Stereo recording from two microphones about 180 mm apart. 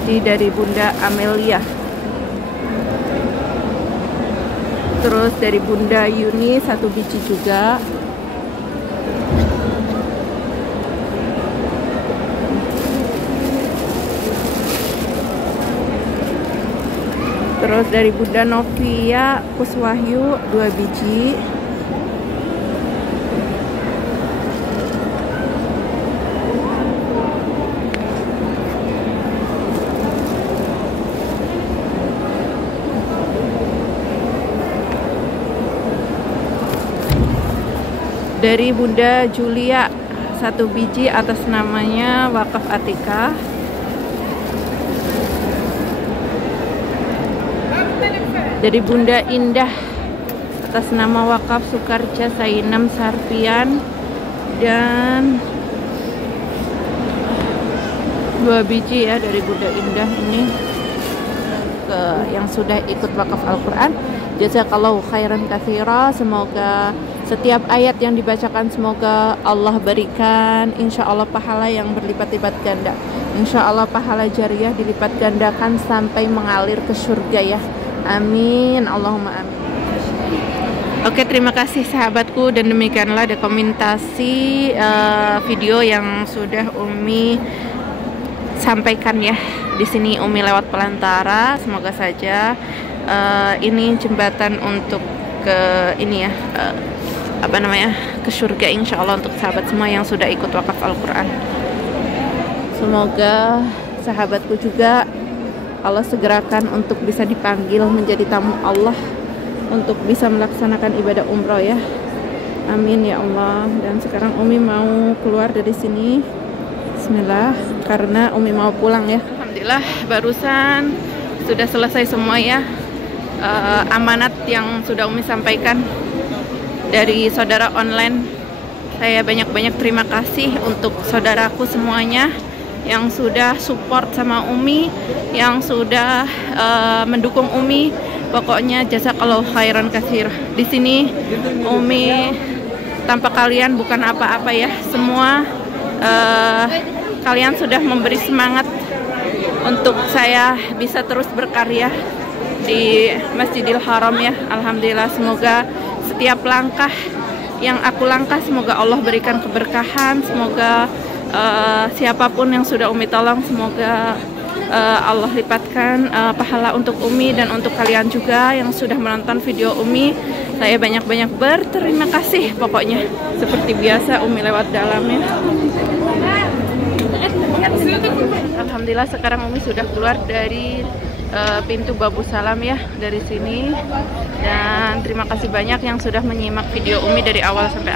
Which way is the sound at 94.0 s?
Centre (ahead or behind).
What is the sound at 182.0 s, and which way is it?
A woman's voice, centre (ahead or behind).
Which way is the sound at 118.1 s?
25° left (ahead or behind).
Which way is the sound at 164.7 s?
5° right (ahead or behind).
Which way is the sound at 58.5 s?
10° left (ahead or behind).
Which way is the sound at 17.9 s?
10° left (ahead or behind).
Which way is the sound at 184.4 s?
10° right (ahead or behind).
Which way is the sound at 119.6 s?
Centre (ahead or behind).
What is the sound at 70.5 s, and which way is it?
Speech, 30° left (ahead or behind).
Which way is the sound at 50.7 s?
15° left (ahead or behind).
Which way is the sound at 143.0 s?
Centre (ahead or behind).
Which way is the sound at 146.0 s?
10° right (ahead or behind).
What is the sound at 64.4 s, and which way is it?
Speech, 20° left (ahead or behind).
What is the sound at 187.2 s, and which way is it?
Speech, 10° right (ahead or behind).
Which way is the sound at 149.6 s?
10° right (ahead or behind).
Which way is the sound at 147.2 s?
5° right (ahead or behind).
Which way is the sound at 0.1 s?
10° left (ahead or behind).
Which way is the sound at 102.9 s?
25° left (ahead or behind).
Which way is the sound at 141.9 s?
5° right (ahead or behind).